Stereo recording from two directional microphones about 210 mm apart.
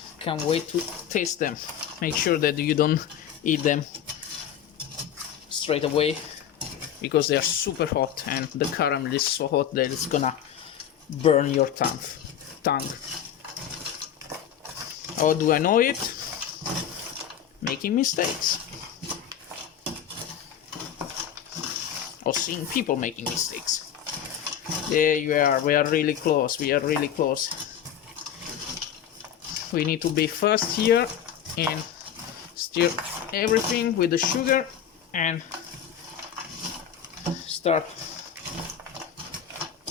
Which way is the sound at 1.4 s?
40° left (ahead or behind).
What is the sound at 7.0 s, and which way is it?
Speech, 55° left (ahead or behind).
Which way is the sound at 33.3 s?
45° left (ahead or behind).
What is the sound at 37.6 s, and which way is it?
Speech, 30° left (ahead or behind).